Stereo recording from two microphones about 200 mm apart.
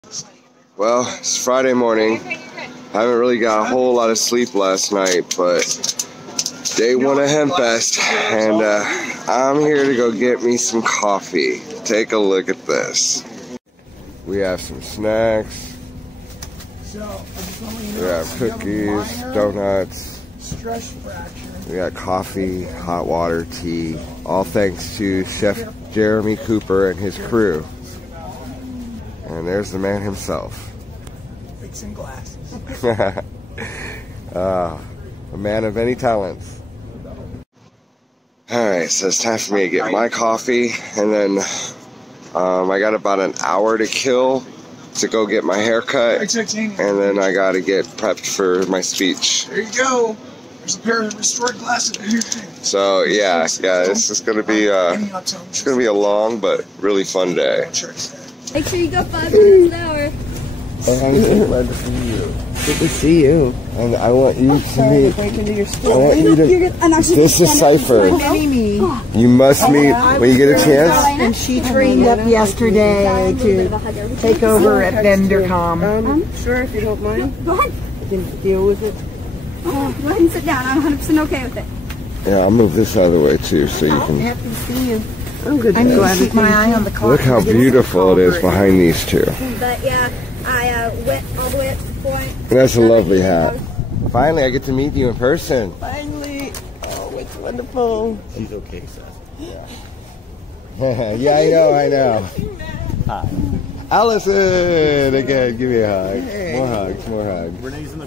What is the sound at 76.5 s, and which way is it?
Speech, 65° right (ahead or behind).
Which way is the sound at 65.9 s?
35° left (ahead or behind).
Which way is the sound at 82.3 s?
35° left (ahead or behind).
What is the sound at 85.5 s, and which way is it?
Speech, 10° left (ahead or behind).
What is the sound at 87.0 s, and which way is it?
Speech, 10° left (ahead or behind).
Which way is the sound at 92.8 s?
25° left (ahead or behind).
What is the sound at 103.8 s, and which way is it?
A man's voice, 30° left (ahead or behind).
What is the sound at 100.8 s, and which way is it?
Speech, 35° left (ahead or behind).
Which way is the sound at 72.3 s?
5° left (ahead or behind).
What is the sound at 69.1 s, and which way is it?
Speech, 20° left (ahead or behind).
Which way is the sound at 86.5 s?
25° left (ahead or behind).